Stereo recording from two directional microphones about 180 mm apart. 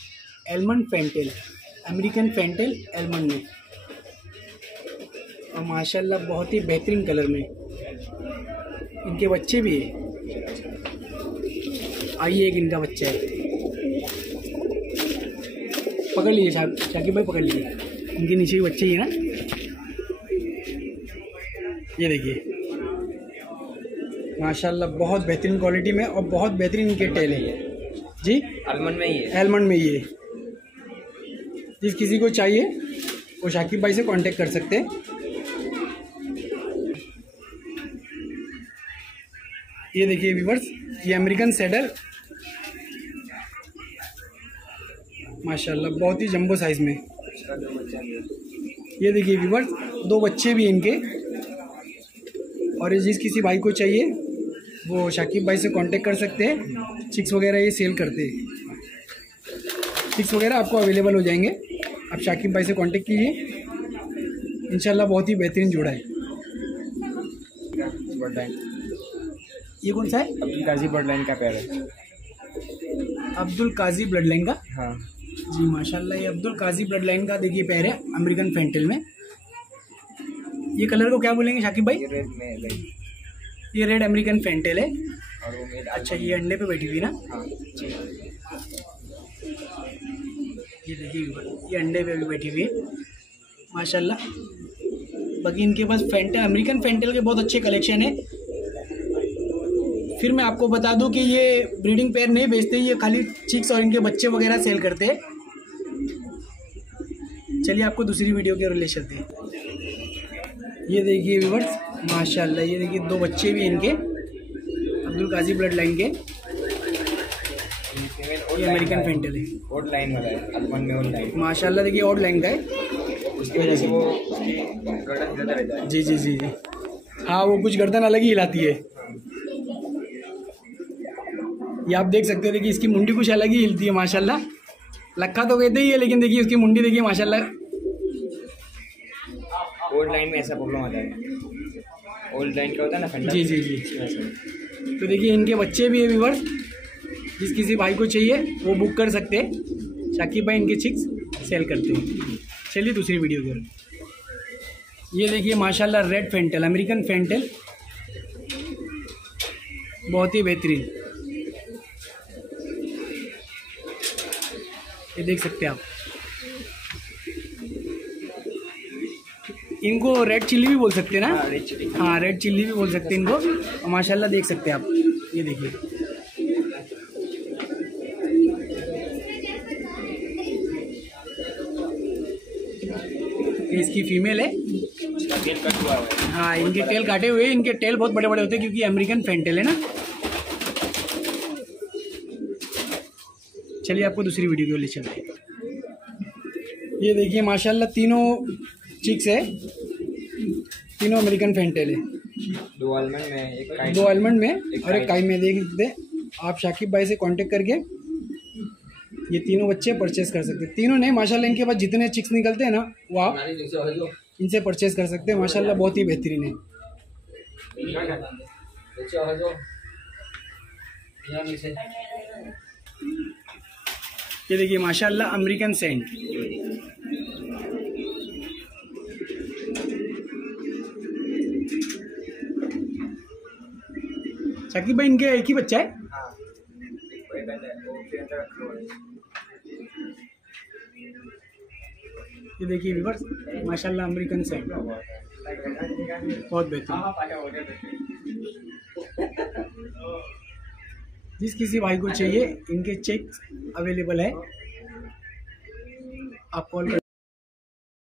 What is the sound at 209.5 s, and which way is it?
A man's voice, 5° left (ahead or behind).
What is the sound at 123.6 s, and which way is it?
Speech, 25° left (ahead or behind).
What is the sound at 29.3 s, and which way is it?
Speech, centre (ahead or behind).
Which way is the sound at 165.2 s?
Centre (ahead or behind).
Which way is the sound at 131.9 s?
Centre (ahead or behind).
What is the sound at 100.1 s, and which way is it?
A man's voice, 35° left (ahead or behind).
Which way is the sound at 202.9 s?
55° left (ahead or behind).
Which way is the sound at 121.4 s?
15° left (ahead or behind).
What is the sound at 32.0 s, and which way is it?
Speech, 10° left (ahead or behind).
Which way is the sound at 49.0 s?
Centre (ahead or behind).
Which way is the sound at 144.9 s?
5° right (ahead or behind).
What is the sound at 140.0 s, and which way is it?
Speech, 40° left (ahead or behind).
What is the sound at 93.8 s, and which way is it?
A man's voice, 30° left (ahead or behind).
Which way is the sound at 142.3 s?
35° left (ahead or behind).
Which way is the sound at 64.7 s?
Centre (ahead or behind).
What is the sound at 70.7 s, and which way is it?
A man's voice, 45° right (ahead or behind).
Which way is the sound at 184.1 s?
5° right (ahead or behind).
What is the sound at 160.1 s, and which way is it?
Speech, 5° right (ahead or behind).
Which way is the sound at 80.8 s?
10° left (ahead or behind).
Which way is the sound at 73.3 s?
15° left (ahead or behind).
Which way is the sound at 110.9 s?
5° left (ahead or behind).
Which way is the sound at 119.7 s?
50° left (ahead or behind).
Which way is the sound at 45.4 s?
Centre (ahead or behind).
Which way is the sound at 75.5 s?
25° left (ahead or behind).